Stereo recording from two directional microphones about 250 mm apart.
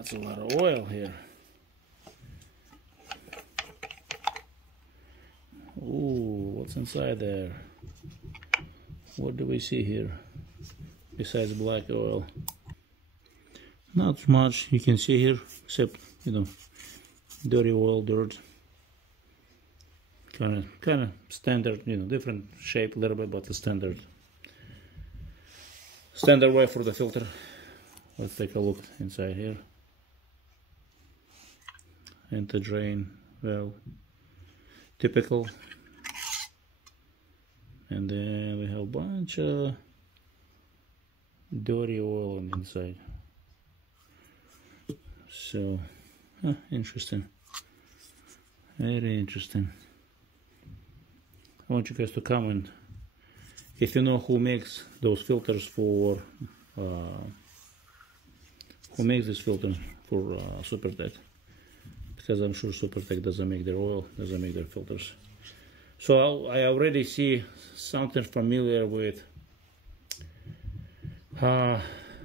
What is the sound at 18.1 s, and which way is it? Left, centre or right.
Speech, right.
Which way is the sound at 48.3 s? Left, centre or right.
Right.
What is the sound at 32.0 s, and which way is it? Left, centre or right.
Speech, right.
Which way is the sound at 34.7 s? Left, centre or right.
Right.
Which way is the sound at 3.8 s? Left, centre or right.
Centre.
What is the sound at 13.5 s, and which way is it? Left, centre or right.
Speech, right.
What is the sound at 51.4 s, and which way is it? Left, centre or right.
Speech, right.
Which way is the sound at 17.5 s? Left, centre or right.
Right.